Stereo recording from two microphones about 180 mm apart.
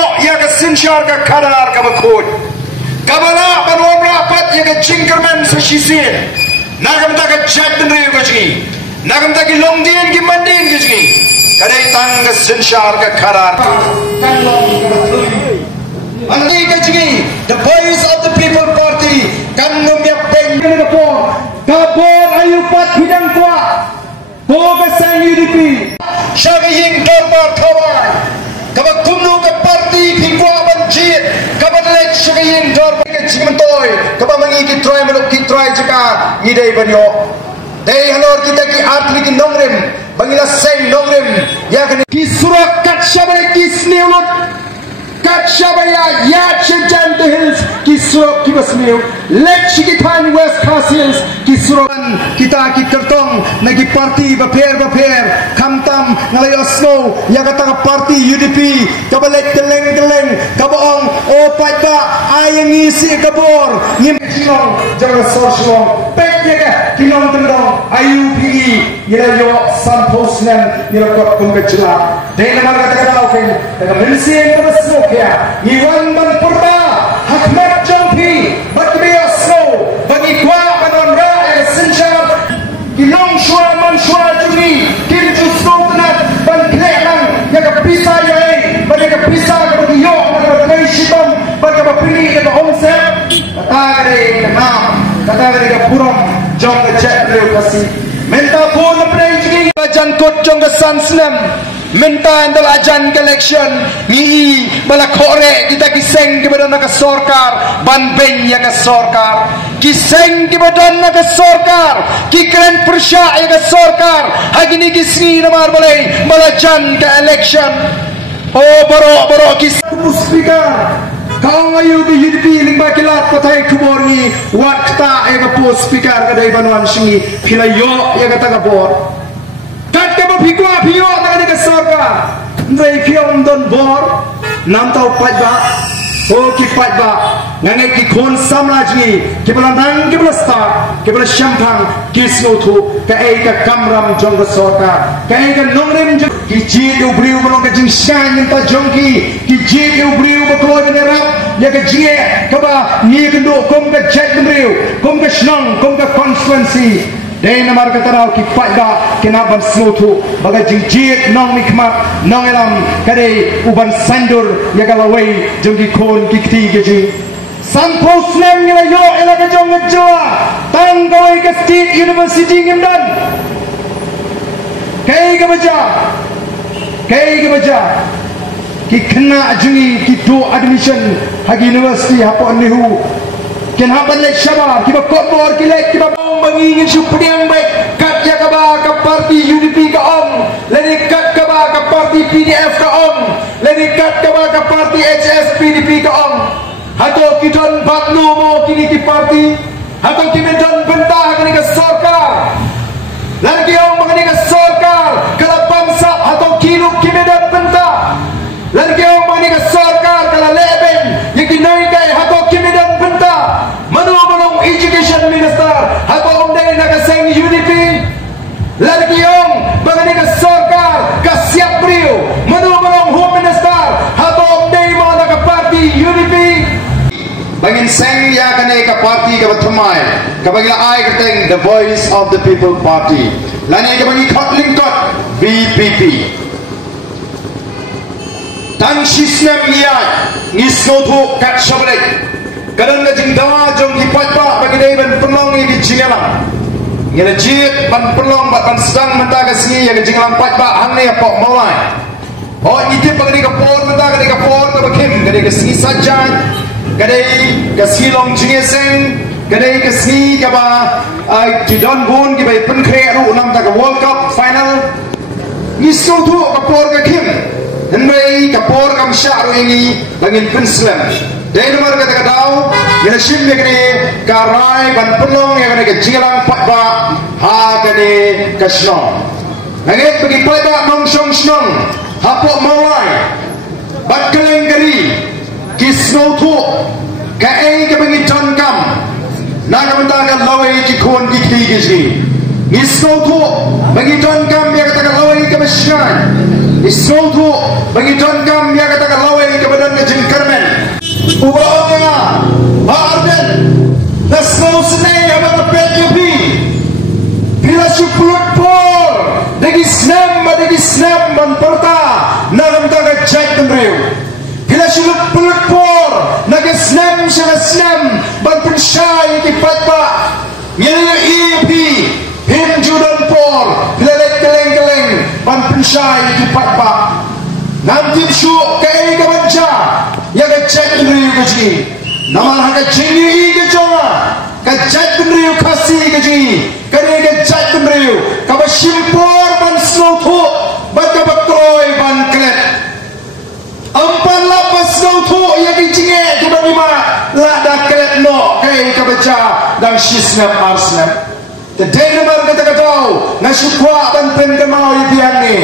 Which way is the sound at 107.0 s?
15° left (ahead or behind).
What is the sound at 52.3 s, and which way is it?
Speech, 55° right (ahead or behind).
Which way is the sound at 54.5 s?
55° right (ahead or behind).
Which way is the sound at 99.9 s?
15° left (ahead or behind).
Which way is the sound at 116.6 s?
15° left (ahead or behind).